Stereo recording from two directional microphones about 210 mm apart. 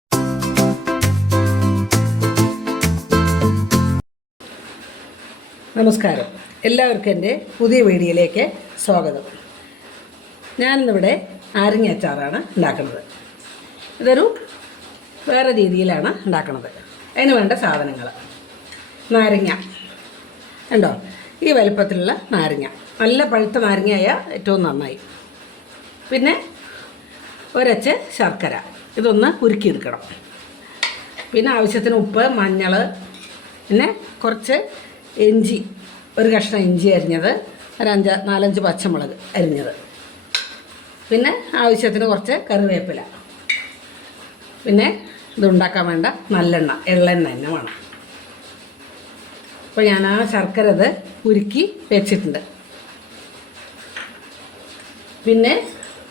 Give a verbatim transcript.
നമസ്കാരം, എല്ലാവർക്കും എൻ്റെ പുതിയ വീഡിയോയിലേക്ക് സ്വാഗതം. ഞാനിന്നിവിടെ നാരങ്ങ അച്ചാറാണ് ഉണ്ടാക്കുന്നത്. ഇതൊരു വേറെ രീതിയിലാണ് ഉണ്ടാക്കുന്നത്. അതിന് വേണ്ട സാധനങ്ങൾ: നാരങ്ങ ഉണ്ടോ, ഈ വലുപ്പത്തിലുള്ള നാരങ്ങ, നല്ല പഴുത്ത നാരങ്ങയായ ഏറ്റവും നന്നായി. പിന്നെ ഒരച്ച് ശർക്കര, ഇതൊന്ന് ഉരുക്കിയെടുക്കണം. പിന്നെ ആവശ്യത്തിന് ഉപ്പ്, മഞ്ഞൾ, പിന്നെ കുറച്ച് ഇഞ്ചി, ഒരു കഷ്ണം ഇഞ്ചി അരിഞ്ഞത്, ഒരു അഞ്ച് നാലഞ്ച് പച്ചമുളക് അരിഞ്ഞത്, പിന്നെ ആവശ്യത്തിന് കുറച്ച് കറിവേപ്പില, പിന്നെ ഇതുണ്ടാക്കാൻ വേണ്ട നല്ലെണ്ണ, എള്ളെണ്ണ തന്നെ വേണം. അപ്പോൾ ഞാൻ ആ ശർക്കര ഇത് ഉരുക്കി വെച്ചിട്ടുണ്ട്. പിന്നെ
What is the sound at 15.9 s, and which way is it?
Speech, 55° left (ahead or behind).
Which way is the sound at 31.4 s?
55° left (ahead or behind).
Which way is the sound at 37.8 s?
50° left (ahead or behind).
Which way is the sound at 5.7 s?
40° left (ahead or behind).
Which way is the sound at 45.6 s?
50° left (ahead or behind).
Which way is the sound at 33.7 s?
55° left (ahead or behind).